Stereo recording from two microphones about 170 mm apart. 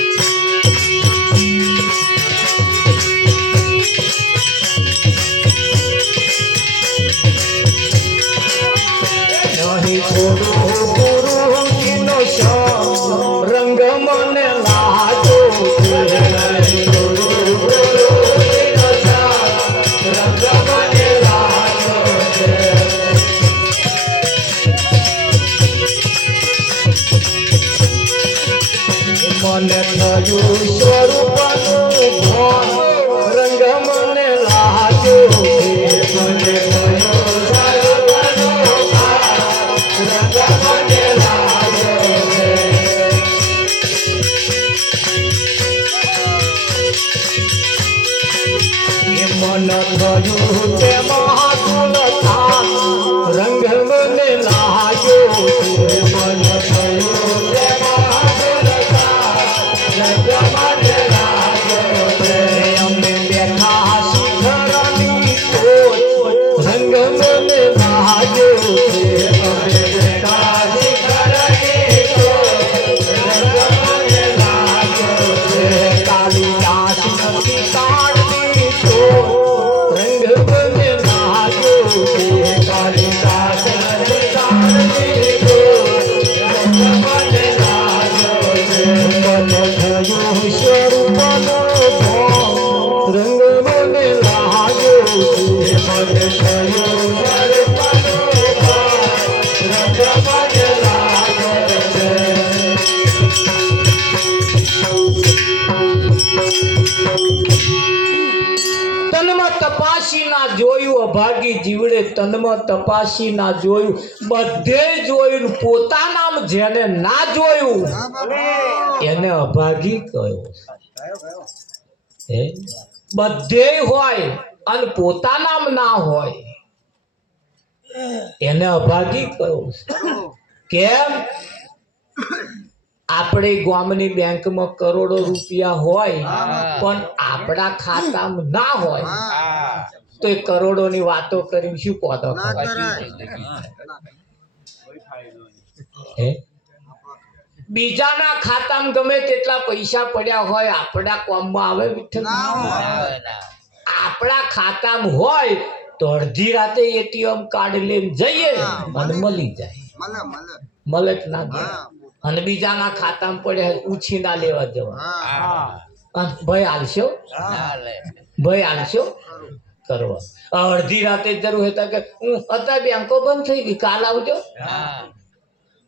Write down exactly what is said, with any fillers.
રંગ મને લાજો મને થયું સ્વરૂપનું રંગ મને લાજો મને मन थયું તે મહાતુલતા રંગ મને લાગ્યો મન થયું તે મહાતુલતા રંગ મને લાગ્યો અમે બેઠા શિખરની ટોચ રંગ મને લાગ્યો અમે બેઠા શિખરની ટોચ રંગ મને લાગ્યો કાલિદાસ નથી કાઢતી રંગ મને લાગ્યો કાલિદાસ કાઢતી રંગ મને લાગ્યો મને થયું સ્વરૂપનો રંગ મને લાગ્યો મને થયું સ્વરૂપનો રંગ મને તનમાં તપાસી ના જોયું અભાગી જીવડે તનમાં તપાસી ના જોયું બધે જોયું પોતાનામ જેને ના જોયું એને અભાગી કહ્યું હે બધે હોય અને પોતાનામ ના હોય એને અભાગી કહ્યું કેમ આપણે ગામની બેંકમાં કરોડો રૂપિયા હોય પણ આપણા ખાતામાં ના હોય તો એ કરોડોની વાતો કરી શું પોતો બીજાના ખાતામાં ગમે તેટલા પૈસા પડ્યા હોય આપણા કોમમાં આવે વિઠ્ઠલ આપણા ખાતામાં હોય તો અડધી રાતે એટીએમ કાર્ડ લઈને જઈએ અને મળી જાય મળે જ ના અને બીજાના ખાતામાં પડે ઉછી ના લેવા જવા ભાઈ હાલશો ભાઈ હાલશો કરવા અડધી રાતે જરૂર હતા કે હું અત્યારે બેંકો બંધ થઈ ગઈ કાલ આવજો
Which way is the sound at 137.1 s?
25° left (ahead or behind).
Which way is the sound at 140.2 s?
25° left (ahead or behind).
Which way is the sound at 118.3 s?
40° left (ahead or behind).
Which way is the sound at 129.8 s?
35° left (ahead or behind).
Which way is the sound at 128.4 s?
25° left (ahead or behind).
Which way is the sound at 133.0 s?
20° left (ahead or behind).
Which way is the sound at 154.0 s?
25° left (ahead or behind).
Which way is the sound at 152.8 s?
35° right (ahead or behind).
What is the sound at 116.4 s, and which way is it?
A man's voice, 20° left (ahead or behind).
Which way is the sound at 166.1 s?
25° left (ahead or behind).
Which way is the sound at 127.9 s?
50° left (ahead or behind).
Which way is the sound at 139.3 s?
35° right (ahead or behind).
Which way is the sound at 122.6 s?
60° left (ahead or behind).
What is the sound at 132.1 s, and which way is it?
Cough, 10° left (ahead or behind).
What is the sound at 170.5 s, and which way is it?
A man's voice, 20° left (ahead or behind).